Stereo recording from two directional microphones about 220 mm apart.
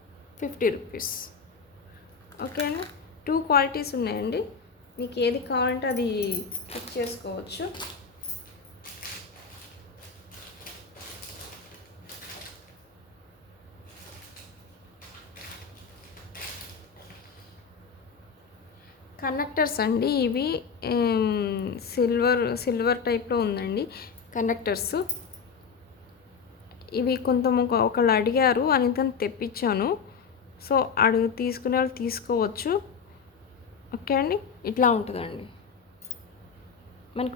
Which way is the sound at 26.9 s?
45° left (ahead or behind).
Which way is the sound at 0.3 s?
35° left (ahead or behind).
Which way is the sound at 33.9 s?
45° left (ahead or behind).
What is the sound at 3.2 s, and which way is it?
Speech, 45° left (ahead or behind).